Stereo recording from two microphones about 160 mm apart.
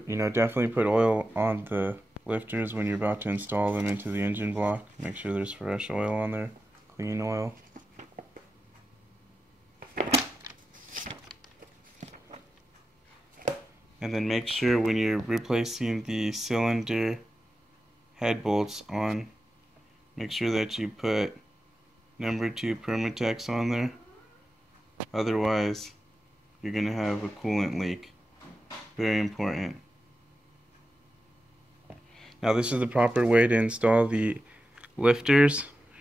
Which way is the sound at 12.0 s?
45° right (ahead or behind).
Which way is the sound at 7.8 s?
60° right (ahead or behind).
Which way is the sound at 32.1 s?
Centre (ahead or behind).